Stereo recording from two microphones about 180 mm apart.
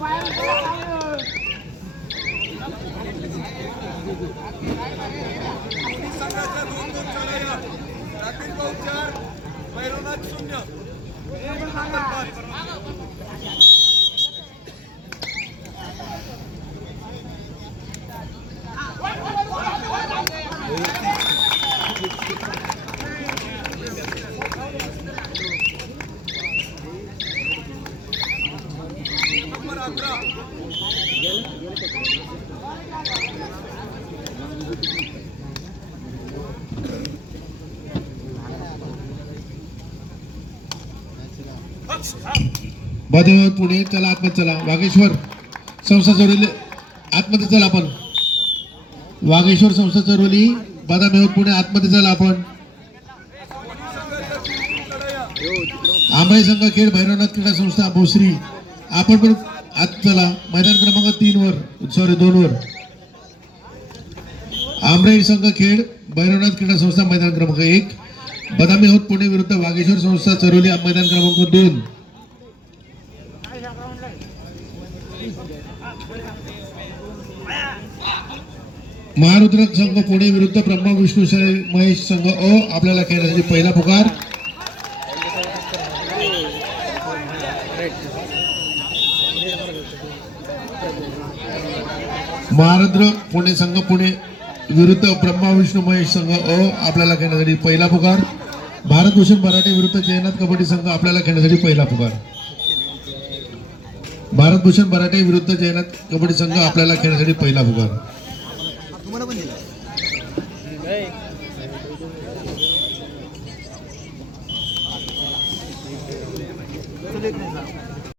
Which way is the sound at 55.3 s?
Centre (ahead or behind).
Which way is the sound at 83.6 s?
30° left (ahead or behind).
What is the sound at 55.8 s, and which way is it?
A man's voice, 20° left (ahead or behind).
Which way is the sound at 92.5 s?
15° left (ahead or behind).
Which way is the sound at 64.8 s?
25° left (ahead or behind).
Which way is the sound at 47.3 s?
30° left (ahead or behind).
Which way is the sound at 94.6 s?
20° left (ahead or behind).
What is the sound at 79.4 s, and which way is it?
A man's voice, 30° left (ahead or behind).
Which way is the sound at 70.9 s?
30° left (ahead or behind).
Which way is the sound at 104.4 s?
20° left (ahead or behind).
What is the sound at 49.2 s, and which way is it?
A man's voice, 25° left (ahead or behind).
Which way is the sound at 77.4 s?
15° right (ahead or behind).